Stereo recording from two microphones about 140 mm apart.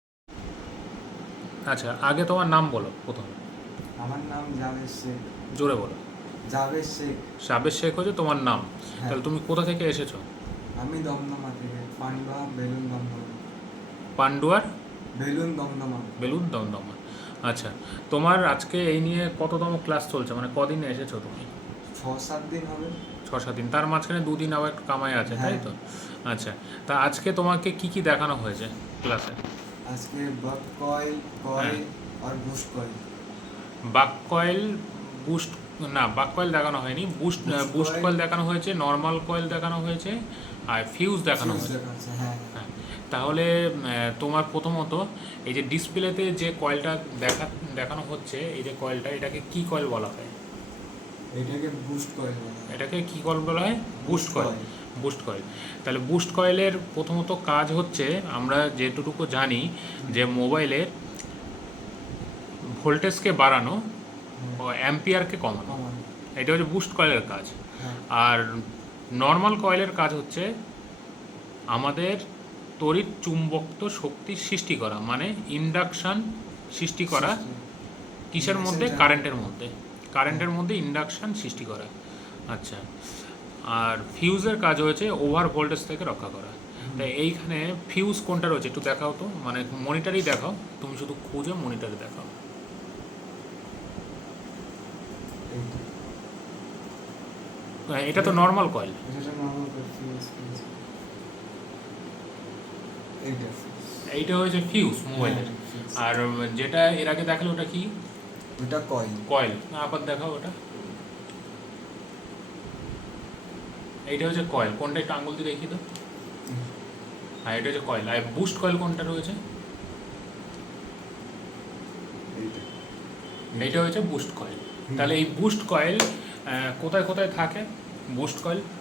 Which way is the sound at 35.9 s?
Centre (ahead or behind).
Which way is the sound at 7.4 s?
Centre (ahead or behind).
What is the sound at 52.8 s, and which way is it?
Speech, centre (ahead or behind).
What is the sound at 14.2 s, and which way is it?
Speech, centre (ahead or behind).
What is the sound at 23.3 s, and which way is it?
A man's voice, centre (ahead or behind).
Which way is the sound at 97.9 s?
5° left (ahead or behind).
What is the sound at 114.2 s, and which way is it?
Speech, centre (ahead or behind).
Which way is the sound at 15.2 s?
25° right (ahead or behind).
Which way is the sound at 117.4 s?
Centre (ahead or behind).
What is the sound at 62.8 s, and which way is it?
Speech, 5° right (ahead or behind).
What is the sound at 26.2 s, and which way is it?
A man's voice, centre (ahead or behind).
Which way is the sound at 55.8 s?
Centre (ahead or behind).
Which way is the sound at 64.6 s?
5° right (ahead or behind).